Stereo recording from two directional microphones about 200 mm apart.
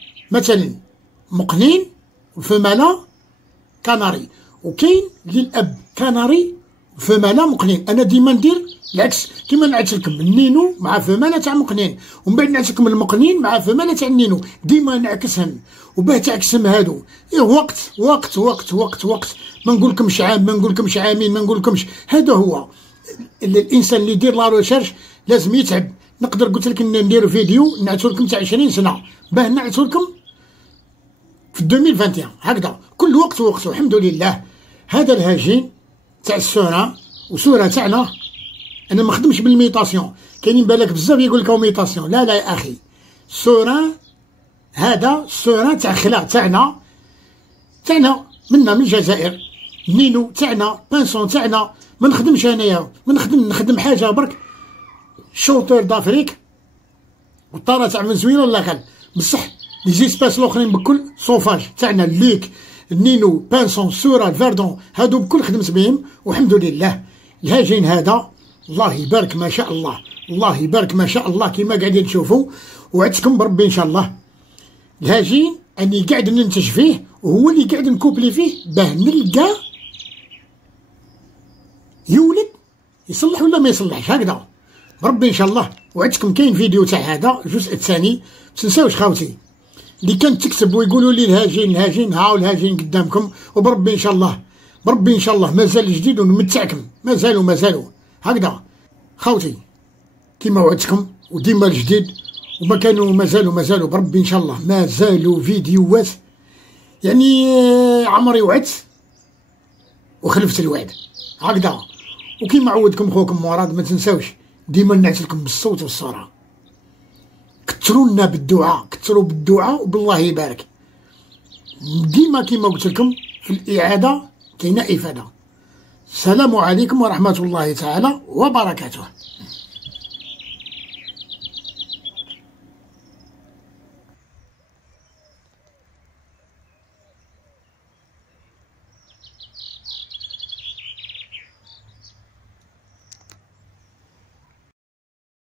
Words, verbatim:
مثلا مقنين فمالا كناري، وكاين للاب كناري فمالا مقنين. انا ديما ندير العكس كيما نعت لكم النينو مع فمالا تاع مقنين، ومن بعد نعت لكم المقنين مع فمالا تاع النينو، ديما نعكسهم. وباه تعكسهم هادو إيه وقت وقت وقت وقت وقت ما نقولكمش عام، ما نقولكمش عامين، ما نقولكمش. هذا هو الانسان اللي يدير لا ريشيرش لازم يتعب. نقدر قلت لك ندير فيديو نعتو لكم تاع عشرين سنه باه نعتو لكم في ألفين وواحد وعشرين هكذا، كل وقت وقته. الحمد لله هذا الهجين تاع السوره وسوره تاعنا انا ما خدمش بالميطاسيون. كاينين بالك بزاف يقول لك ميطاسيون، لا لا يا اخي، سوره هذا السوره تاع خلاق تاعنا تاعنا منا من الجزائر، نينو تاعنا، بانسون تاعنا. ما نخدمش انايا، ما نخدم نخدم حاجه برك شوطور دافريك والطاره تاع فنزويلا ولا قال بصح لي زيسباس الاخرين بكل صوفاج تاعنا، الليك، النينو، بانسون، السوره، الفاردون، هادو بكل خدمت بهم والحمد لله. الهاجين هذا الله يبارك ما شاء الله، الله يبارك ما شاء الله كيما قاعدين تشوفوا. وعدتكم بربي ان شاء الله الهاجين اني قاعد ننتج فيه وهو اللي قاعد نكوبلي فيه باه نلقى يولد يصلح ولا ما يصلحش هكذا بربي ان شاء الله. وعدتكم كاين فيديو تاع هذا الجزء الثاني. متنساوش خاوتي اللي كانت تكتب ويقولوا لي الهاجين الهاجين، هاو الهاجين قدامكم. وبربي ان شاء الله، بربي ان شاء الله مازال جديد ونمتعكم، مازالوا مازالوا هكذا خاوتي كيما وعدتكم. وديما الجديد وما كانوا مازالوا مازالوا بربي ان شاء الله مازالوا فيديوهات. يعني عمري وعدت وخلفت الوعد هكذا. وكيما عودكم خوكم مراد ما تنساوش ديما نعت لكم بالصوت والصوره. كثروا لنا بالدعاء، كثروا بالدعاء وبالله يبارك. ديما كيما قلت لكم في الاعاده كاينه افاده. السلام عليكم ورحمه الله تعالى وبركاته.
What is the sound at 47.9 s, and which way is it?
Speech, 5° right (ahead or behind).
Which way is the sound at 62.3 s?
5° right (ahead or behind).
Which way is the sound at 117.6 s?
Centre (ahead or behind).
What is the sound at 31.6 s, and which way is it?
Speech, 5° right (ahead or behind).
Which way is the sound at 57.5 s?
5° right (ahead or behind).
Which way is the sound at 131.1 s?
25° left (ahead or behind).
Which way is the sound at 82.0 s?
15° right (ahead or behind).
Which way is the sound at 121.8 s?
5° right (ahead or behind).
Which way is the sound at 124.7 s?
Centre (ahead or behind).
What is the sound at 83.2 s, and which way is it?
Speech, 5° right (ahead or behind).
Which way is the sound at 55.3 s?
5° right (ahead or behind).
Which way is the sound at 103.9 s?
5° right (ahead or behind).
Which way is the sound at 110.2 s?
Centre (ahead or behind).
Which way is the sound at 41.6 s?
5° right (ahead or behind).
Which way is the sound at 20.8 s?
5° right (ahead or behind).